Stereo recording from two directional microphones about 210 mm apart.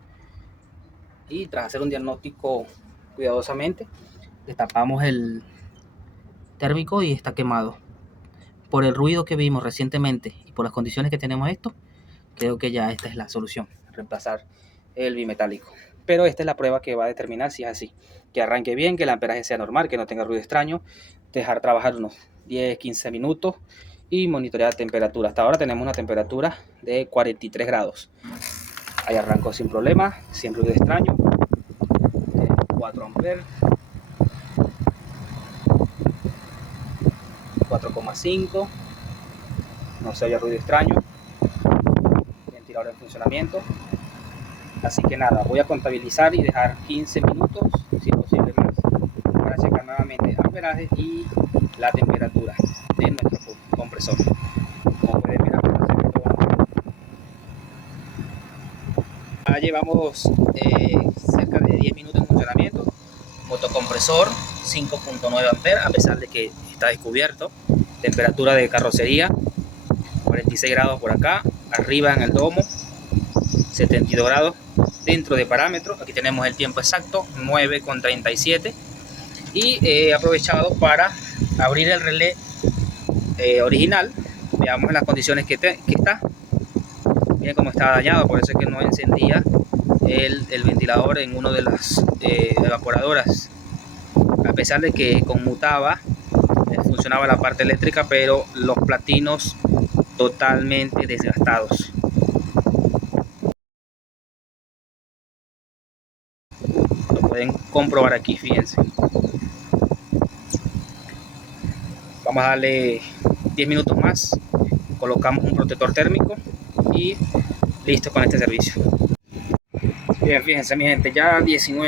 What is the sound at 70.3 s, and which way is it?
Speech, 5° right (ahead or behind).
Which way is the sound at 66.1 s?
15° right (ahead or behind).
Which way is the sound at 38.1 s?
5° right (ahead or behind).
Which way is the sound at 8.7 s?
5° right (ahead or behind).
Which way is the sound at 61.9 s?
Centre (ahead or behind).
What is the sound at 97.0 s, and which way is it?
Speech, 5° right (ahead or behind).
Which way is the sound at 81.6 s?
10° right (ahead or behind).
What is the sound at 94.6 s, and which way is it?
Speech, 5° right (ahead or behind).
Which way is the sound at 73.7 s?
5° right (ahead or behind).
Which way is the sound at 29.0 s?
5° right (ahead or behind).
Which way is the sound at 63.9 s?
5° right (ahead or behind).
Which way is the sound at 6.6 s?
5° right (ahead or behind).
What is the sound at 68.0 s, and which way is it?
Speech, 5° right (ahead or behind).